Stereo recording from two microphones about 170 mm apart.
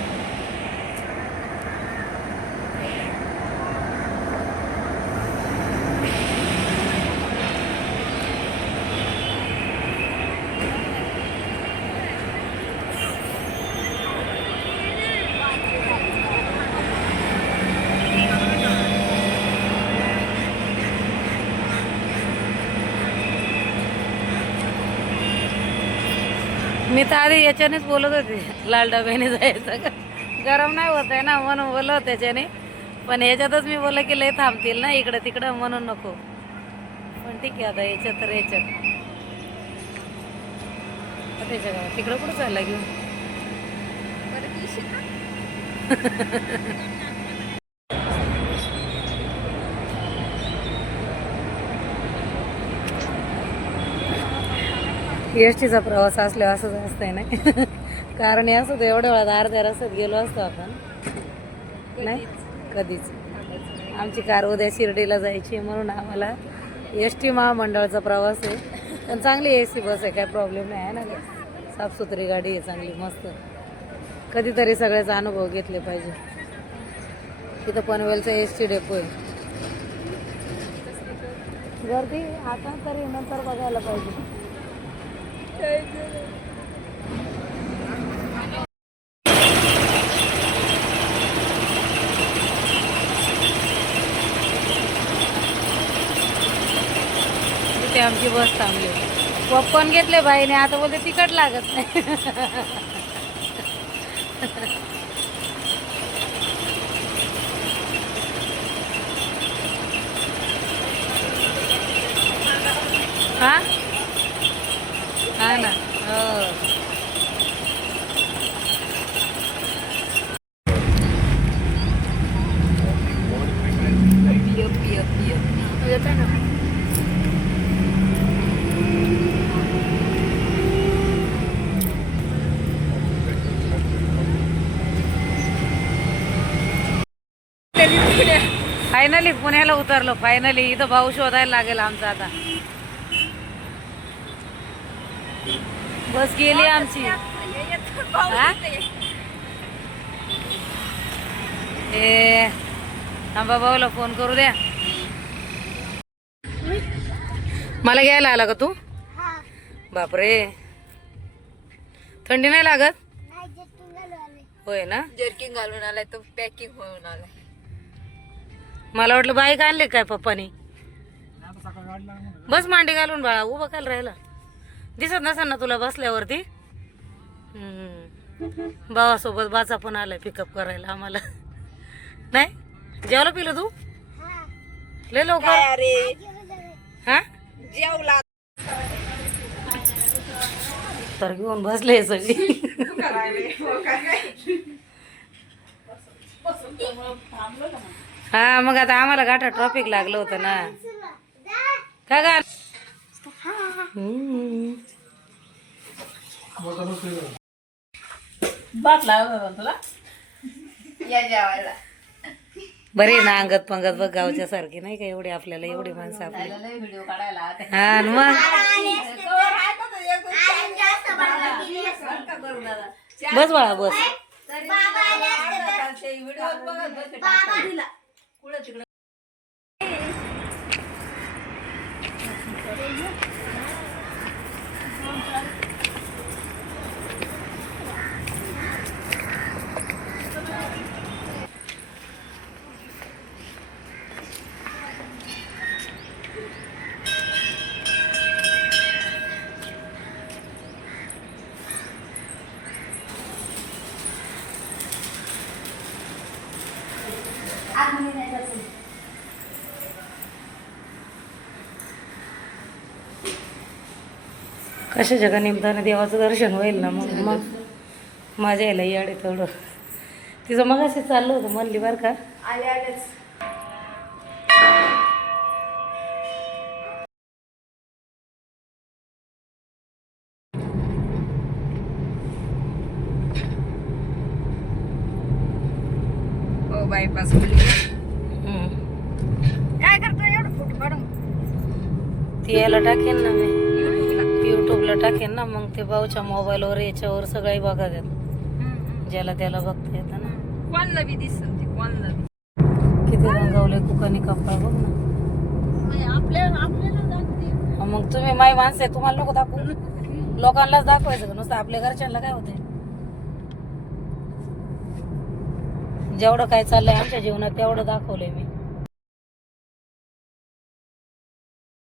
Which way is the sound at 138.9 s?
5° left (ahead or behind).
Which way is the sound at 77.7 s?
20° left (ahead or behind).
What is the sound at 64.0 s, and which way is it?
Speech, 15° left (ahead or behind).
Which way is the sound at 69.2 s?
20° left (ahead or behind).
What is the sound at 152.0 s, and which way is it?
Vehicle, 25° left (ahead or behind).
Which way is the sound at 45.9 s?
Centre (ahead or behind).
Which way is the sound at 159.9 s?
5° right (ahead or behind).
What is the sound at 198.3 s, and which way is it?
A woman's voice, 5° left (ahead or behind).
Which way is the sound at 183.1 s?
5° left (ahead or behind).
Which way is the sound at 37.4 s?
10° right (ahead or behind).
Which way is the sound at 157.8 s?
Centre (ahead or behind).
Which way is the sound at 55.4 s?
15° left (ahead or behind).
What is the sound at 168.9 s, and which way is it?
Speech, centre (ahead or behind).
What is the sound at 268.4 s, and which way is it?
A woman's voice, 5° right (ahead or behind).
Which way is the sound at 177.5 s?
5° left (ahead or behind).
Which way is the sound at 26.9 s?
10° right (ahead or behind).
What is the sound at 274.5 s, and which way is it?
Church bell, 40° right (ahead or behind).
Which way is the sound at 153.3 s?
5° left (ahead or behind).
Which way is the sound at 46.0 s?
Centre (ahead or behind).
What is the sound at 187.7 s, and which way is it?
Speech, 45° left (ahead or behind).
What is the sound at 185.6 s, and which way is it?
Speech, 35° left (ahead or behind).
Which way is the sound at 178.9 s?
5° left (ahead or behind).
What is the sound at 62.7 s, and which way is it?
Speech, 20° left (ahead or behind).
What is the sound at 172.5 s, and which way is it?
Speech, centre (ahead or behind).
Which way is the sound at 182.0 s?
5° left (ahead or behind).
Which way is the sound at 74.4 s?
20° left (ahead or behind).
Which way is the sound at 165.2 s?
40° left (ahead or behind).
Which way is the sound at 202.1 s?
5° right (ahead or behind).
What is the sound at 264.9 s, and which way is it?
A woman's voice, centre (ahead or behind).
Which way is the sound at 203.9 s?
5° right (ahead or behind).